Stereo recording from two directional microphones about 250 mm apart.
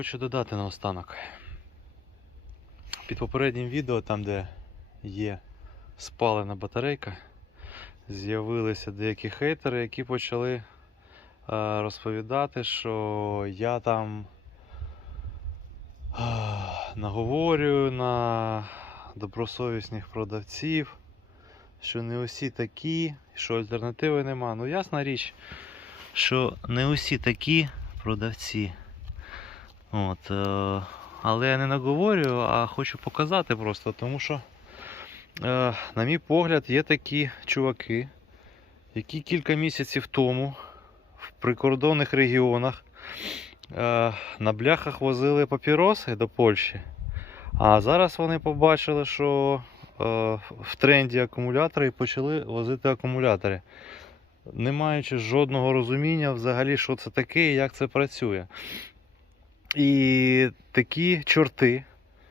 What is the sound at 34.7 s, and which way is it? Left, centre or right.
Speech, centre.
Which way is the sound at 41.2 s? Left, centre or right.
Centre.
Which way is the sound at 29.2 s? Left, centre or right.
Centre.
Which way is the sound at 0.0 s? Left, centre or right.
Centre.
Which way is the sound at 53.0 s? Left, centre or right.
Centre.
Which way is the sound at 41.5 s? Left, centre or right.
Centre.